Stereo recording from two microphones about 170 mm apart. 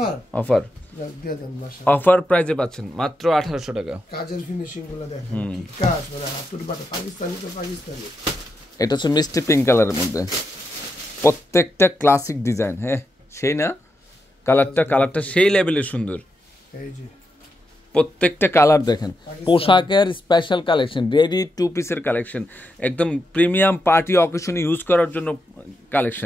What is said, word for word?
Offer offer প্রাইসে পাচ্ছেন মাত্র আঠারোশো টাকা। কাজের ফিনিশিং গুলো দেখেন কি কাজ, মানে হাতুড় বাটা পাকিস্তানি তো পাকিস্তানি। এটা হচ্ছে মিষ্টি পিঙ্ক কালারের মধ্যে, প্রত্যেকটা ক্লাসিক ডিজাইন। হ্যাঁ সেই না, কালারটা কালারটা সেই লেভেলের সুন্দর। এই যে প্রত্যেকটা কালার দেখেন, পোশাকের স্পেশাল কালেকশন, রেডি টু পিসের কালেকশন, একদম প্রিমিয়াম পার্টি অকেশনে ইউজ করার জন্য কালেকশন।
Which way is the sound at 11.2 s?
15° left (ahead or behind).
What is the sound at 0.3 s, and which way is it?
Speech, 10° left (ahead or behind).